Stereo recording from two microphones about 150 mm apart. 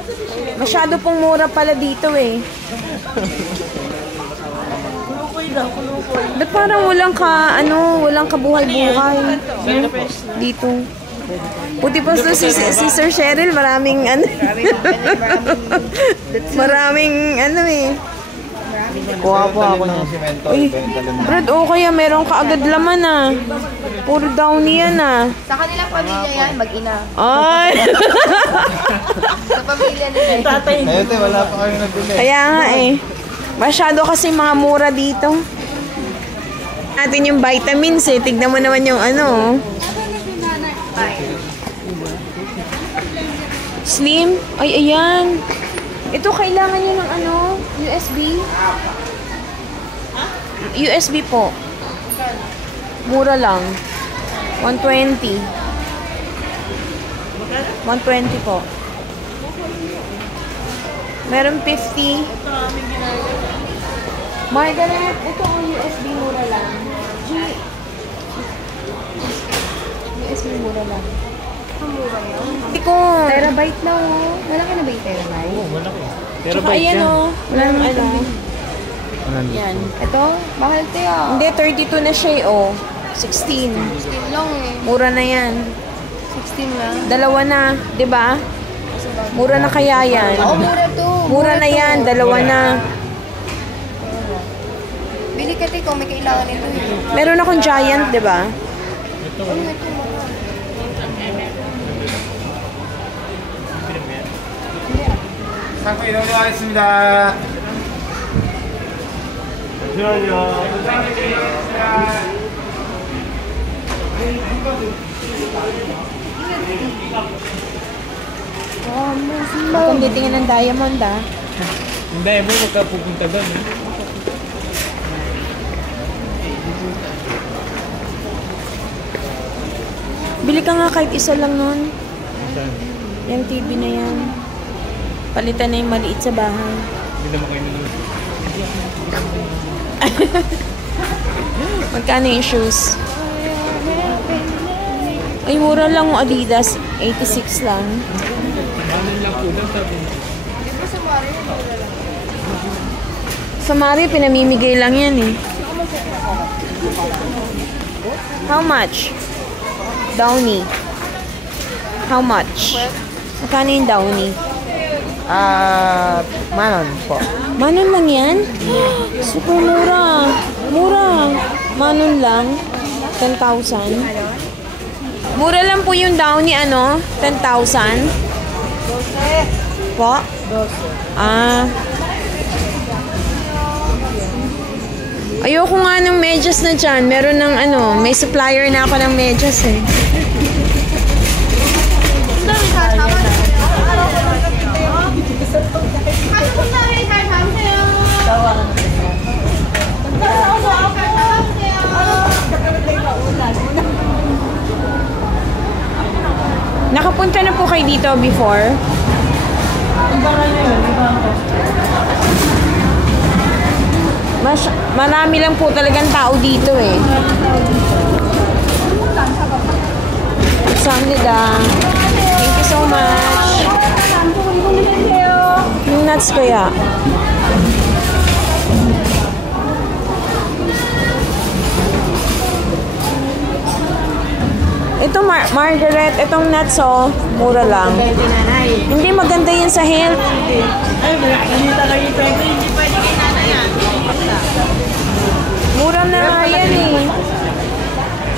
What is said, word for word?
Masyado pong mura pala dito eh. Kulukoy daw, kulukoy. Ba't parang walang ka, ano, walang kabuhay-buhay dito? Puti pa so, si, si Sir Cheryl, maraming ano. Maraming ano eh. Kuha po ako ng simento. Uy, Brad, o kaya meron ka agad laman ah. Puro downy yan ah. Sa kanilang pamilya yan, mag-ina. Ay! Sa pamilya nila eh. Tatay. Ayun, wala pa kayo nagbili. Kaya nga eh. Masyado kasi mga mura dito. Natin yung vitamins eh. Tignan mo naman yung ano. Slim? Ay, ayan. Ito, kailangan nyo ng ano? U S B? U S B po. Mura lang. one twenty. one twenty po. Meron fifty. Margaret, ito ang U S B mura lang. G. U S B mura lang. Mura yun. Hindi ko. Terabyte na oh. Malaki na ba yung terabyte? Oo, malaki. Terabyte yan. Ayan oh. Wala nang ano. Yan. Ito, mahal ito yan. Hindi, thirty-two na siya oh. sixteen. sixteen lang eh. Mura na yan. sixteen lang. Dalawa na, di ba? Mura na kaya yan. Oo, mura to. Mura, mura na to. Yan, dalawa na. Bili ka tiko, may kailangan nito eh. Meron akong giant, di ba? Ito. Oh, ito. 상품 이동으로 하겠습니다. 잠시만요. Ako hindi tingin ng diamond ah. Hindi mo magkapupunta doon eh. Bili ka nga kahit isa lang nun. Yung T V na yan. Palitan na yung maliit sa bahay. Hindi naman kayo nalun. Magkano yung shoes? Ay, mura lang yung Adidas. eighty-six lang. Sa Mario, pinamimigay lang yan eh. How much? Downy. How much? Magkano yung Downy? Ah, uh, manon po. Manon lang yan? Super mura. Mura. Manon lang. ten thousand. Mura lang po yung Downy, ano? ten thousand. Po? Ah. Ayoko nga ng medyas na dyan. Meron ng ano, may supplier na ako ng medyas eh. Nakapunta na po kayo dito before? Mas, marami lang po talagang tao dito eh. Samnida. Thank you so much. Yung nuts kaya. Ito, Mar Margaret, itong nuts, oh, mura lang. Hindi maganda yan sa health. Mura na yan eh.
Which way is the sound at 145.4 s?
Centre (ahead or behind).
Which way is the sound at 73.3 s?
90° right.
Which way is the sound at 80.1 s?
65° right (ahead or behind).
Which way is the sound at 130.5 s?
10° right (ahead or behind).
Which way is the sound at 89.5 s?
10° left (ahead or behind).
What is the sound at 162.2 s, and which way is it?
A woman's voice, 5° right (ahead or behind).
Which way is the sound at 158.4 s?
15° right (ahead or behind).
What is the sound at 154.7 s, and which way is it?
Speech, 5° left (ahead or behind).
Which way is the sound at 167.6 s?
25° right (ahead or behind).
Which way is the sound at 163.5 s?
15° right (ahead or behind).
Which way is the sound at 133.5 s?
15° right (ahead or behind).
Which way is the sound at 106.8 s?
30° right (ahead or behind).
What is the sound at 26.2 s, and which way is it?
A woman's voice, 25° right (ahead or behind).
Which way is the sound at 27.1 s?
10° right (ahead or behind).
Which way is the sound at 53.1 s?
15° right (ahead or behind).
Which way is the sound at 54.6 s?
20° right (ahead or behind).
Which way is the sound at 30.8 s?
30° left (ahead or behind).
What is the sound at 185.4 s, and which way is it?
A woman's voice, 10° left (ahead or behind).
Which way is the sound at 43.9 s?
5° right (ahead or behind).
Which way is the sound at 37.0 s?
Centre (ahead or behind).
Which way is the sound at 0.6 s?
20° right (ahead or behind).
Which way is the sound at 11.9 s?
20° right (ahead or behind).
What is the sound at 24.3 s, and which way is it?
Music, 15° right (ahead or behind).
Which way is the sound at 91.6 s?
10° left (ahead or behind).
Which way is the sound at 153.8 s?
25° left (ahead or behind).